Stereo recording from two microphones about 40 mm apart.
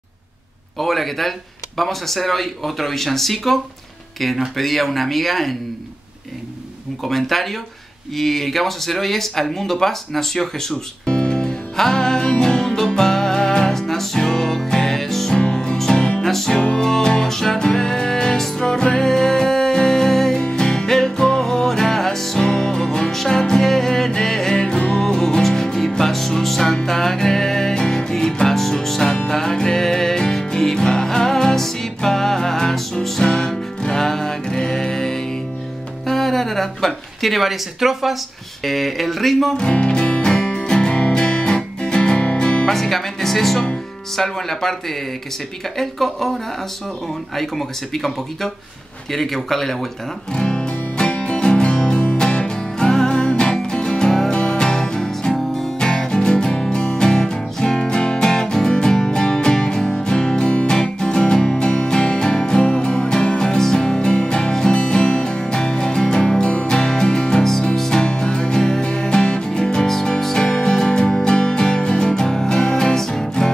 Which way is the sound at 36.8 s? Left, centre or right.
Centre.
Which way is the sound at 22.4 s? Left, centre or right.
Centre.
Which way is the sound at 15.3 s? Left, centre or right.
Centre.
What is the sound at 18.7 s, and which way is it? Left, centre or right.
Music, centre.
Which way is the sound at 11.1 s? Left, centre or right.
Left.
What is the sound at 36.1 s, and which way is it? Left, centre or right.
Music, centre.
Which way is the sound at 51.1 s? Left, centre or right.
Left.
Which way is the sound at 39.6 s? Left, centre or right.
Left.